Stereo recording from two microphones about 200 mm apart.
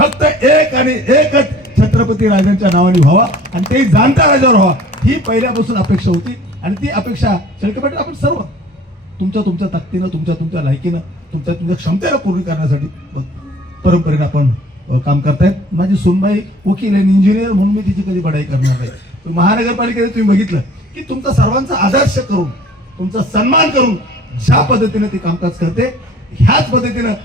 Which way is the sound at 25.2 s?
45° right (ahead or behind).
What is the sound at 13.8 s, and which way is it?
A man's voice, 45° right (ahead or behind).